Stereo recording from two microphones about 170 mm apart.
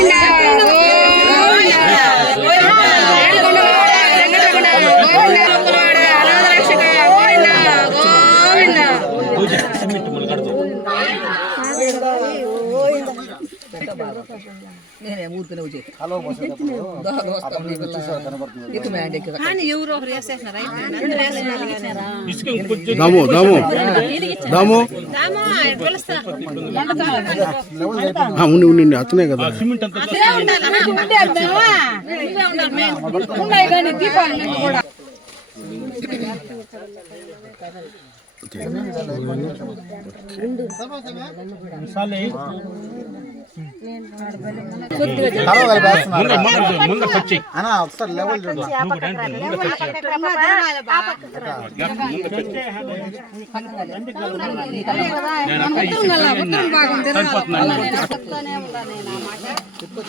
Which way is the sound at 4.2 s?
60° right (ahead or behind).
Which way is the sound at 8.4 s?
60° right (ahead or behind).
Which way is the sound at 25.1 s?
90° right.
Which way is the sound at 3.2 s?
60° right (ahead or behind).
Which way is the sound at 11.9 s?
35° right (ahead or behind).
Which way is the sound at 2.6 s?
25° right (ahead or behind).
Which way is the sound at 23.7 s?
45° right (ahead or behind).